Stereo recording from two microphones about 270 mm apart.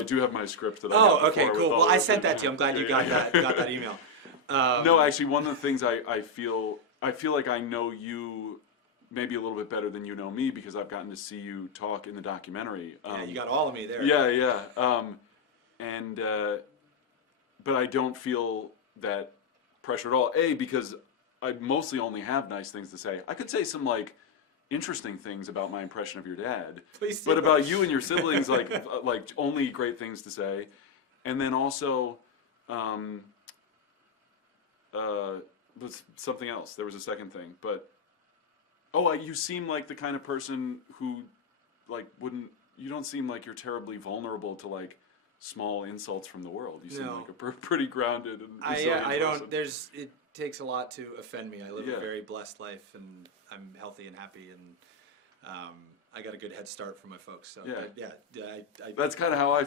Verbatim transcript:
I do have my script that I got. Oh, okay, cool. Well, I sent that to you. I'm glad you got that got that email. Um, no, actually, one of the things I, I feel I feel like I know you maybe a little bit better than you know me because I've gotten to see you talk in the documentary. Um, yeah, you got all of me there. Yeah, yeah. Um, and uh, but I don't feel that pressure at all. A, because I mostly only have nice things to say. I could say some like interesting things about my impression of your dad, Please but about you and your siblings, like like only great things to say. And then also, um, uh, was something else. There was a second thing, but oh, you seem like the kind of person who, like, wouldn't. You don't seem like you're terribly vulnerable to like small insults from the world. You seem no. like a per pretty grounded and resilient I, yeah, I person. don't. There's it. takes a lot to offend me. I live yeah. a very blessed life, and I'm healthy and happy, and um, I got a good head start from my folks. So yeah, I, yeah, I, I, that's kind of how I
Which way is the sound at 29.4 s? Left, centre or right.
Left.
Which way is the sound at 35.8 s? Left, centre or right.
Left.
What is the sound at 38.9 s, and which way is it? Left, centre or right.
Speech, left.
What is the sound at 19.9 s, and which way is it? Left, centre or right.
Speech, left.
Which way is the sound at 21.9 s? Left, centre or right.
Left.